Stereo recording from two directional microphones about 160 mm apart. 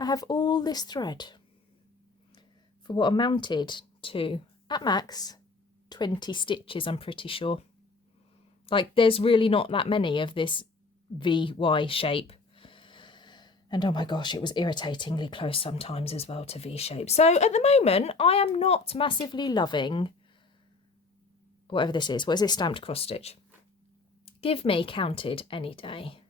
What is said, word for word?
I have all this thread for what amounted to, at max, twenty stitches, I'm pretty sure. Like, there's really not that many of this V Y shape. And oh my gosh, it was irritatingly close sometimes as well to V shape. So at the moment, I am not massively loving whatever this is. What is this? Stamped cross stitch. Give me counted any day.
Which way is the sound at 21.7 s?
30° left (ahead or behind).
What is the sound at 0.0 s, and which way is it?
Speech, 25° left (ahead or behind).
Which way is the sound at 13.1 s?
30° left (ahead or behind).